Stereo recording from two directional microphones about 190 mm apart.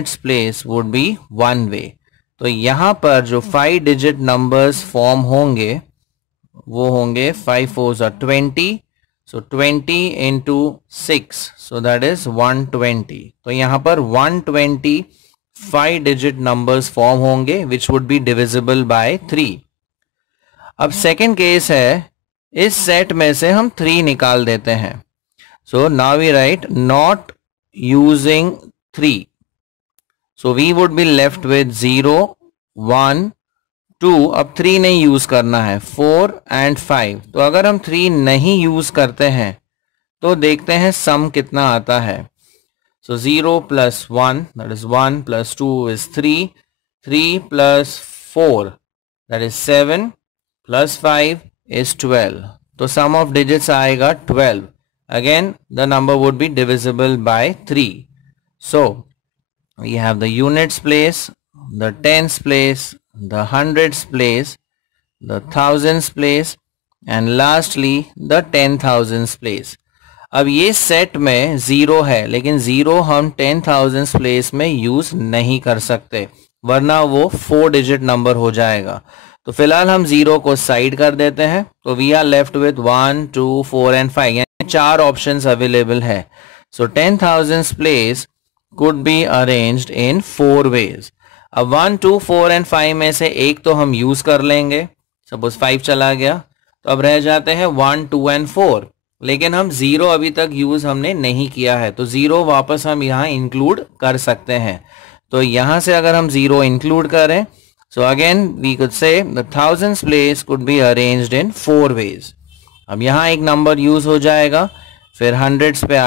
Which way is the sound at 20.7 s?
45° left (ahead or behind).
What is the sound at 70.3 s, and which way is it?
Speech, 35° left (ahead or behind).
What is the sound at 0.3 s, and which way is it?
A man's voice, 45° left (ahead or behind).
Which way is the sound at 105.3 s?
40° left (ahead or behind).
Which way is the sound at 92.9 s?
35° left (ahead or behind).